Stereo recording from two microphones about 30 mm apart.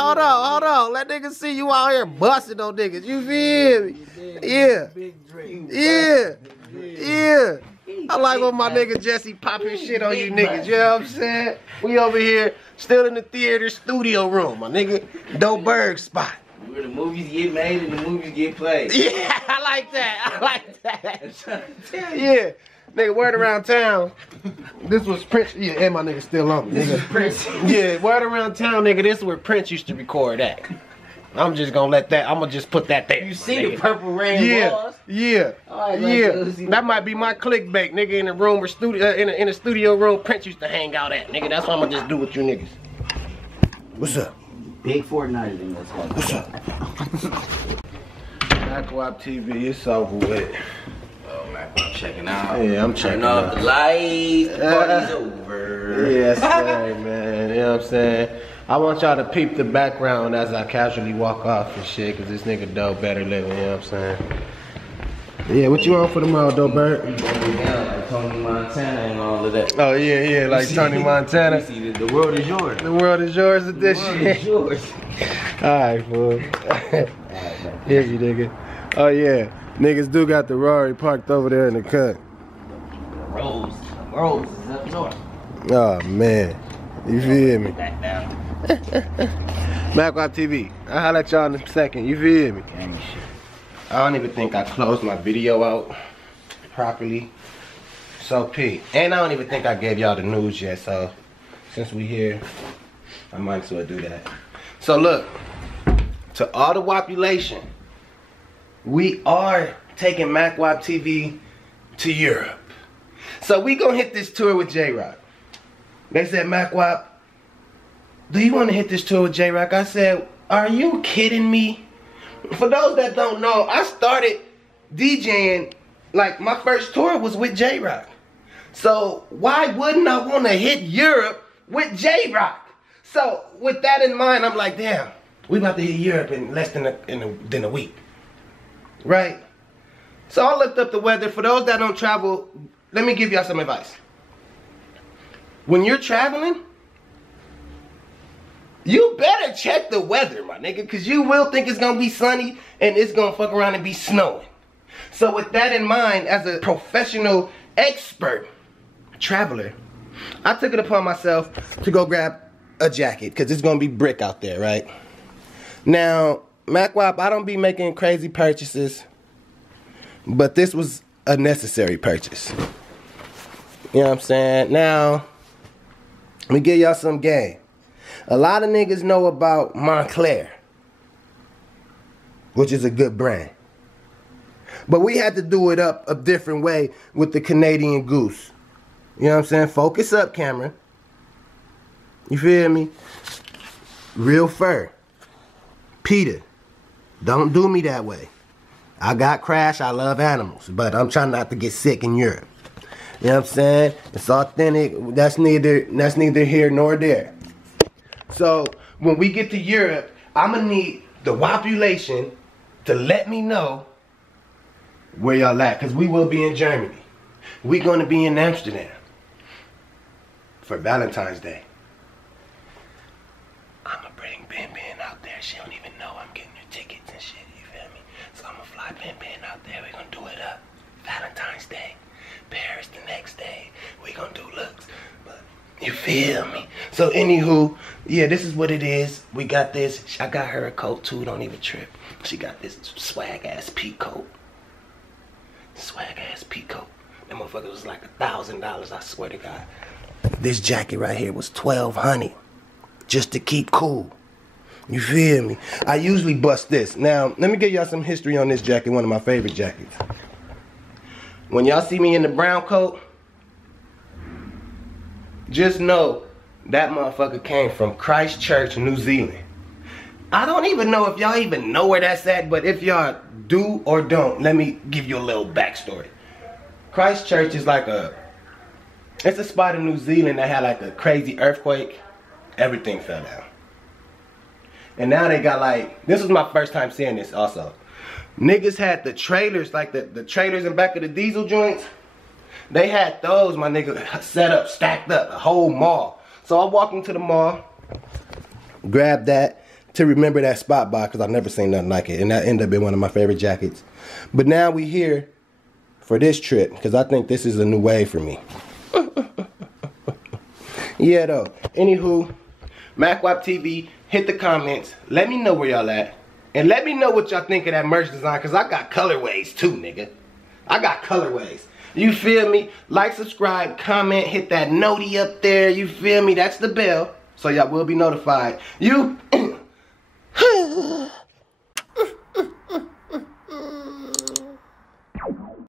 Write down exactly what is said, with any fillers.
Hold on, hold on. Let niggas see you out here busting on niggas. You feel me? Yeah. Yeah. Yeah. I like when my nigga Jesse pop his shit on you niggas. You know what I'm saying? We over here still in the theater studio room. My nigga Doberg spot. Where the movies get made and the movies get played. Yeah, I like that. I like that. Yeah. Nigga, word around town. This was Prince. Yeah, and my nigga still on me. Nigga. Prince. Yeah, word around town, nigga. This is where Prince used to record at. I'm just gonna let that. I'm gonna just put that there. You see nigga. The Purple Rain yeah, walls? Yeah, right, yeah. That might be my clickbait, nigga. In the room or studio, uh, in a, in a studio room, Prince used to hang out at, nigga. That's what I'm gonna just do with you niggas. What's up? Big Fortnite in this one. What's up? MacWap T V, it's over with. I'm checking out. Yeah, I'm checking out. Turn off the lights, the party's uh, over. Yes, sir, man. You know what I'm saying? I want y'all to peep the background as I casually walk off and shit, cause this nigga dope better living, you know what I'm saying? Yeah, what you on for tomorrow, Dope Bird? Like Tony Montana and all of that. Oh yeah, yeah, like see, Tony Montana. You see, the, the world is yours. The world is yours at this shit. The world is yours. Alright, fool. Here you nigga. Oh yeah. Niggas do got the Rari parked over there in the cut. The Rose. The Rose is up north. Oh man. You feel me? Back down. MacWap T V. I'll holler at y'all in a second. You feel me? I don't even think I closed my video out properly. So P. And I don't even think I gave y'all the news yet. So since we here, I might as well do that. So look, to all the population, we are taking MacWap T V to Europe. So we gonna hit this tour with J-Rock. They said, MacWap, do you want to hit this tour with J-Rock? I said, are you kidding me? For those that don't know, I started DJing, like my first tour was with J-Rock. So why wouldn't I want to hit Europe with J-Rock? So with that in mind, I'm like, damn, we about to hit Europe in less than a, in a, than a week. Right? So I looked up the weather. For those that don't travel, let me give y'all some advice. When you're traveling, you better check the weather, my nigga, because you will think it's going to be sunny and it's going to fuck around and be snowing. So with that in mind, as a professional expert traveler, I took it upon myself to go grab a jacket because it's going to be brick out there, right? Now, MacWap, I don't be making crazy purchases, but this was a necessary purchase. You know what I'm saying? Now, let me give y'all some game. A lot of niggas know about Moncler. which is a good brand. But we had to do it up a different way with the Canadian Goose. You know what I'm saying? Focus up, camera. You feel me? Real fur. Peter, don't do me that way. I got Crash, I love animals, but I'm trying not to get sick in Europe. You know what I'm saying? It's authentic. That's neither that's neither here nor there. So when we get to Europe, I'm gonna need the population to let me know where y'all at, because we will be in Germany. We're gonna be in Amsterdam for Valentine's Day. I'm gonna bring Ben Ben out there. She don't even know I'm getting her tickets and shit. You feel me? So I'm gonna fly Ben Ben out there. We're gonna do it up. Valentine's Day. Paris the next day. We gonna do looks. But you feel me? So anywho, yeah, this is what it is. We got this. I got her a coat too. Don't even trip. She got this swag ass pea coat. Swag ass pea coat. That motherfucker was like a thousand dollars. I swear to God. This jacket right here was twelve hundred. Just to keep cool. You feel me? I usually bust this. Now, let me give y'all some history on this jacket. One of my favorite jackets. When y'all see me in the brown coat, just know that motherfucker came from Christchurch, New Zealand. I don't even know if y'all even know where that's at, but if y'all do or don't, let me give you a little backstory. Christchurch is like a, it's a spot in New Zealand that had like a crazy earthquake. Everything fell down. And now they got like, this was my first time seeing this also. Niggas had the trailers, like the, the trailers in back of the diesel joints. They had those, my nigga, set up, stacked up, a whole mall. So I walked into the mall, grabbed that to remember that spot by, because I've never seen nothing like it. And that ended up being one of my favorite jackets. But now we here for this trip, because I think this is a new wave for me. Yeah, though. Anywho, MacWap T V, hit the comments. Let me know where y'all at. And let me know what y'all think of that merch design, because I got colorways too, nigga. I got colorways. You feel me? Like, subscribe, comment, hit that noti up there. You feel me? That's the bell. So y'all will be notified. You...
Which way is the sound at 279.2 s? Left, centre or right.
Centre.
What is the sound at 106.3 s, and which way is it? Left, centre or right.
Speech, centre.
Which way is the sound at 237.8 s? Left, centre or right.
Right.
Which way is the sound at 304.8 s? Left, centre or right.
Centre.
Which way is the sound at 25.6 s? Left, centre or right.
Left.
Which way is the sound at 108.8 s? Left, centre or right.
Centre.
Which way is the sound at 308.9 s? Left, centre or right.
Left.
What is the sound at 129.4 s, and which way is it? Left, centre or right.
A man's voice, centre.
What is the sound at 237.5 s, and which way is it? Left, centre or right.
Speech, centre.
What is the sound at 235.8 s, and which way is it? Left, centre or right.
Speech, centre.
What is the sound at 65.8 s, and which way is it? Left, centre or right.
Speech, right.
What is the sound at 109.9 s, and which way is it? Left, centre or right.
Speech, centre.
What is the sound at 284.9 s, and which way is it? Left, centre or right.
A man's voice, centre.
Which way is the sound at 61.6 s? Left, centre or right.
Centre.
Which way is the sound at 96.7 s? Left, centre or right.
Centre.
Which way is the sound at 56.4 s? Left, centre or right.
Centre.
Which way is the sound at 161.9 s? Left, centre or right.
Centre.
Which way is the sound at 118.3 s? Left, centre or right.
Centre.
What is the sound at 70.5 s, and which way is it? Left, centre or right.
Speech, centre.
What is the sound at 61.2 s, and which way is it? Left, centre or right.
Speech, right.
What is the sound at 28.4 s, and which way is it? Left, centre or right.
Speech, centre.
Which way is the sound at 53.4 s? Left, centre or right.
Centre.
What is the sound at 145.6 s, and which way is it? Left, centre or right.
A man's voice, centre.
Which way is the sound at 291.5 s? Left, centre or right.
Right.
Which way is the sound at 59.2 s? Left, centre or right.
Centre.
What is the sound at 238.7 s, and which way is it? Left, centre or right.
Speech, centre.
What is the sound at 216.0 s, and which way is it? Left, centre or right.
A man's voice, centre.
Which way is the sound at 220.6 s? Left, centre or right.
Centre.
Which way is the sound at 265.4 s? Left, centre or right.
Centre.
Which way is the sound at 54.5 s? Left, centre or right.
Right.